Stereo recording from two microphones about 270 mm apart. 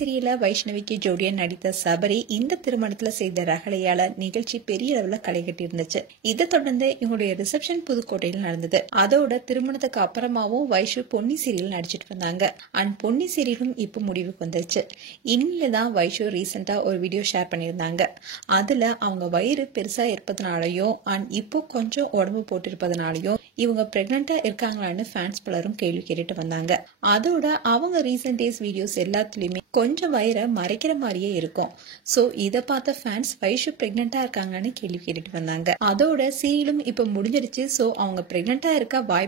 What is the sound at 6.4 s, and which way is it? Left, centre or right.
Speech, right.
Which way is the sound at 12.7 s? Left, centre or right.
Right.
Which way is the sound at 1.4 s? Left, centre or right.
Right.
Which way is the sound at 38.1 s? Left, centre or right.
Right.